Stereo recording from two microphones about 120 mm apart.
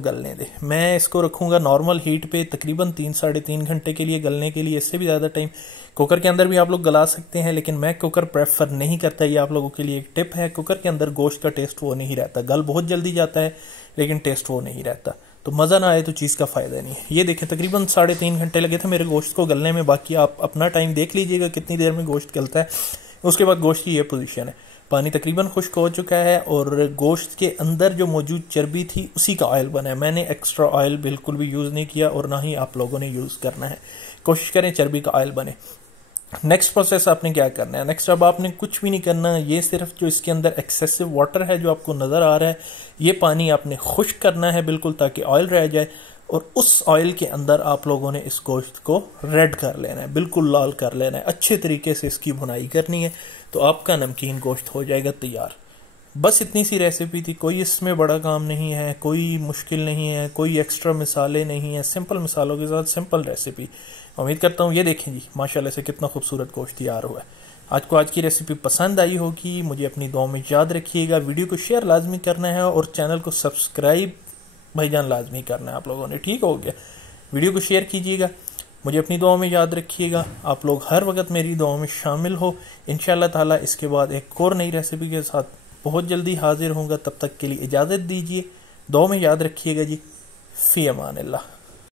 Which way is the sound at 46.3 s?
40° left (ahead or behind).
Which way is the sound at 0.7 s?
40° left (ahead or behind).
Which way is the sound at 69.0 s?
40° left (ahead or behind).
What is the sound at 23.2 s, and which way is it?
Speech, 35° left (ahead or behind).